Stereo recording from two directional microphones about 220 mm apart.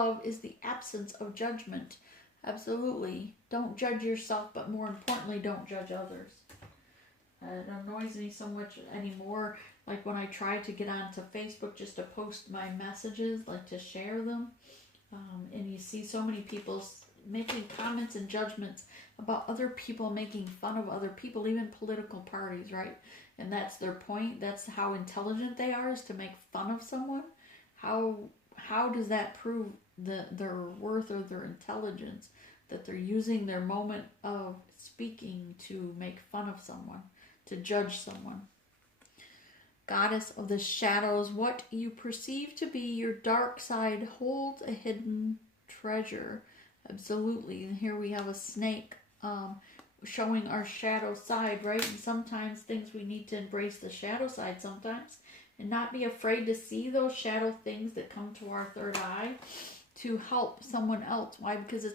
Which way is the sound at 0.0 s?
40° left (ahead or behind).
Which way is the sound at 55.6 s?
35° left (ahead or behind).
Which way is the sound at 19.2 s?
40° left (ahead or behind).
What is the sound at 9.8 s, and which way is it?
Speech, 35° left (ahead or behind).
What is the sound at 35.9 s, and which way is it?
Speech, 35° left (ahead or behind).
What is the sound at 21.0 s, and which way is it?
Speech, 40° left (ahead or behind).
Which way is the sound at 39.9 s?
40° left (ahead or behind).